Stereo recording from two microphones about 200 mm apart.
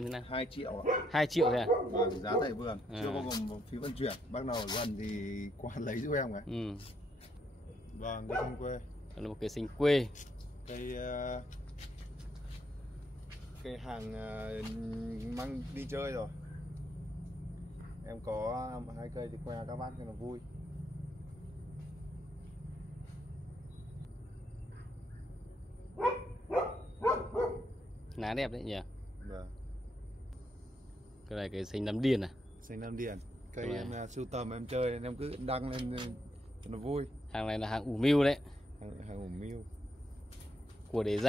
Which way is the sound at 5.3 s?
40° left (ahead or behind).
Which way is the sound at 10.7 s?
40° left (ahead or behind).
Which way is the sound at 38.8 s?
35° right (ahead or behind).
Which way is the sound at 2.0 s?
20° left (ahead or behind).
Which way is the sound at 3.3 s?
25° left (ahead or behind).